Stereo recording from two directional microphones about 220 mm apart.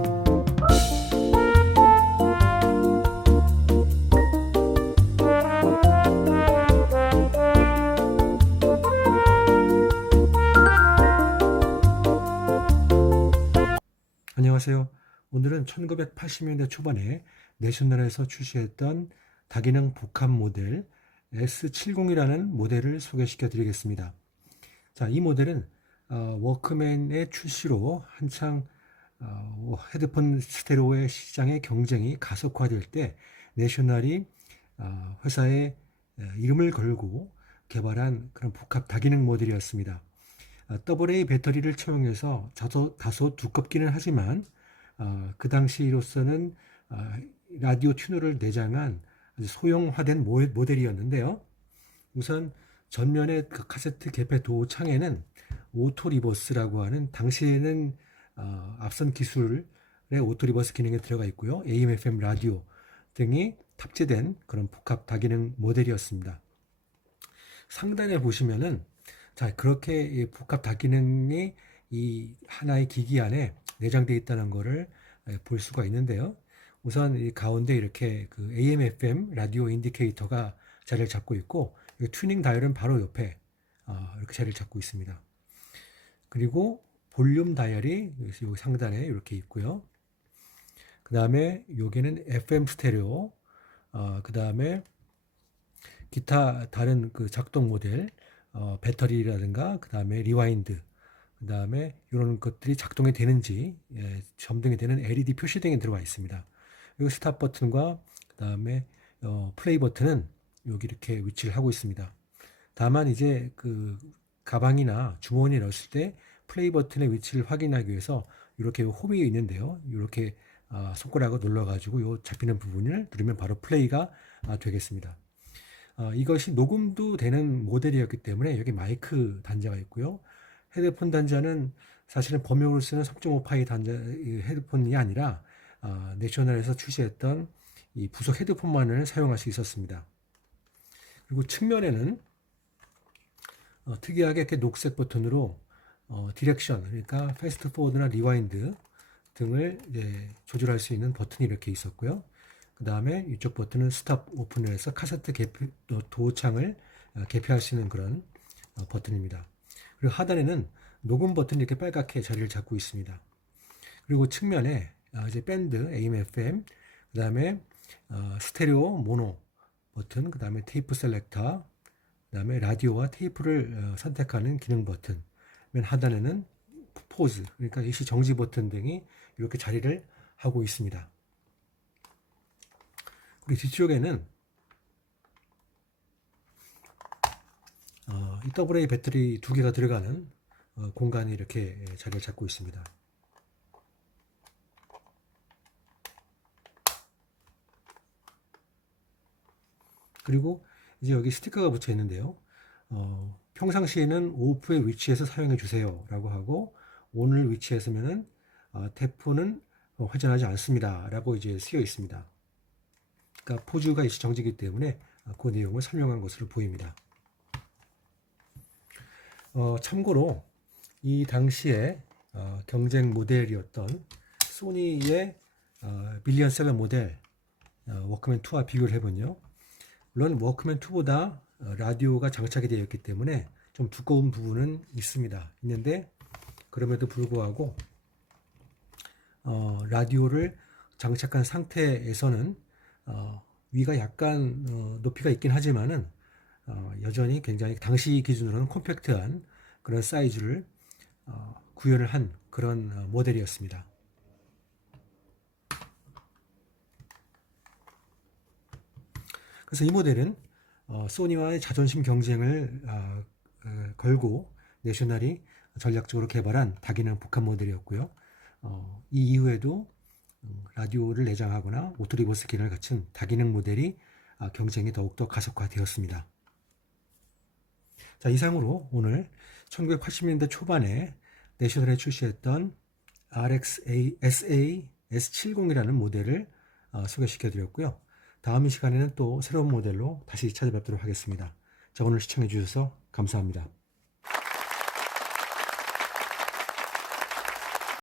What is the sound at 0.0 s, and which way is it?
Music, centre (ahead or behind).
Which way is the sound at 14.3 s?
45° left (ahead or behind).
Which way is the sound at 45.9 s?
50° left (ahead or behind).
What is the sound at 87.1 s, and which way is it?
Speech, 50° left (ahead or behind).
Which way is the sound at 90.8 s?
50° left (ahead or behind).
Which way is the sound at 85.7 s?
50° left (ahead or behind).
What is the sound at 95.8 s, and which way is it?
Speech, 50° left (ahead or behind).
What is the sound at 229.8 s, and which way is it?
Speech, 45° left (ahead or behind).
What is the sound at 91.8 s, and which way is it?
Speech, 50° left (ahead or behind).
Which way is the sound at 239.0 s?
50° left (ahead or behind).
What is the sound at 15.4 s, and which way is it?
Speech, 50° left (ahead or behind).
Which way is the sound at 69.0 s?
50° left (ahead or behind).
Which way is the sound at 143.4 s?
50° left (ahead or behind).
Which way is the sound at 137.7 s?
45° left (ahead or behind).